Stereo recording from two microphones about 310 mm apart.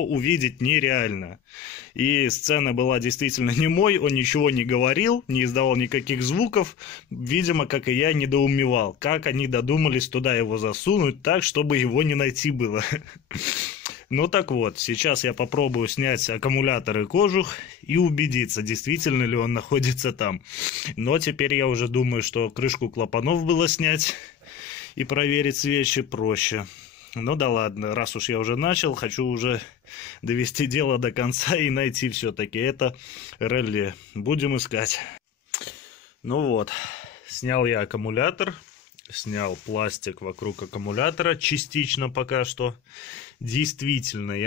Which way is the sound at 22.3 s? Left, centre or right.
Left.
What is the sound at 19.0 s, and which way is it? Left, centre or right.
Speech, left.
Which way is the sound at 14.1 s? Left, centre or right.
Left.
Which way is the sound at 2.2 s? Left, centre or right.
Left.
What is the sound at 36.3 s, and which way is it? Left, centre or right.
Speech, left.